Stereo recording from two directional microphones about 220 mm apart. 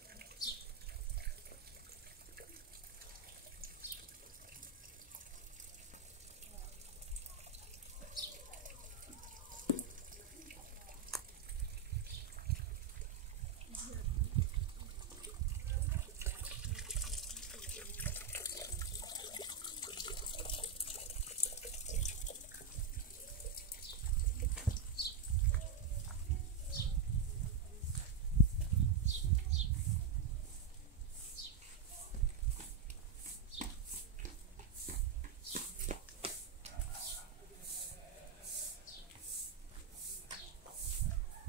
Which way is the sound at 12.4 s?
45° right (ahead or behind).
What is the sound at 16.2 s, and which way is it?
Water, 5° right (ahead or behind).